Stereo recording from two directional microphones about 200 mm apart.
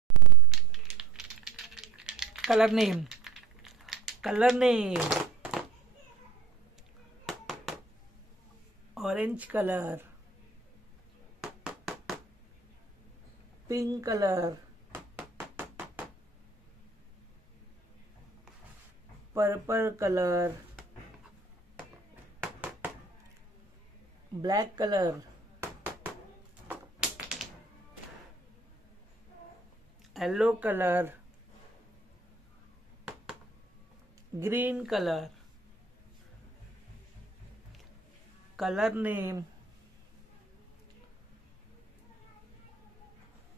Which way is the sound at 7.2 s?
Centre (ahead or behind).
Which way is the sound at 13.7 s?
15° right (ahead or behind).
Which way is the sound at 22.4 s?
10° right (ahead or behind).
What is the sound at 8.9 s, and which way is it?
Speech, centre (ahead or behind).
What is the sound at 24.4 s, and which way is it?
Speech, 20° right (ahead or behind).